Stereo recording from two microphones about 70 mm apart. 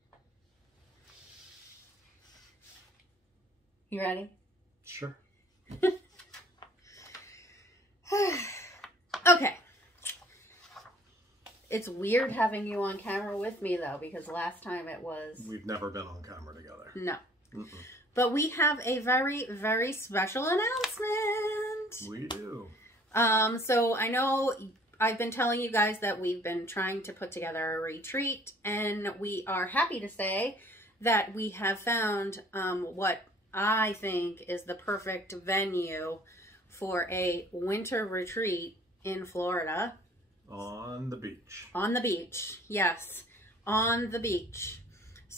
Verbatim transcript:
You ready? Sure. Okay. It's weird having you on camera with me, though, because last time it was... We've never been on camera together. No. Mm-mm. But we have a very, very special announcement. We do. Um, so I know I've been telling you guys that we've been trying to put together a retreat, and we are happy to say that we have found um, what I think is the perfect venue for a winter retreat in Florida. On the beach. On the beach. Yes. On the beach.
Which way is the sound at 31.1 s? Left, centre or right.
Left.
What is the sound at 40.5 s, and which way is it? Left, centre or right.
Speech, right.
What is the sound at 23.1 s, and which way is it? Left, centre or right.
Speech, left.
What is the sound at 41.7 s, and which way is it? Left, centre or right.
Speech, left.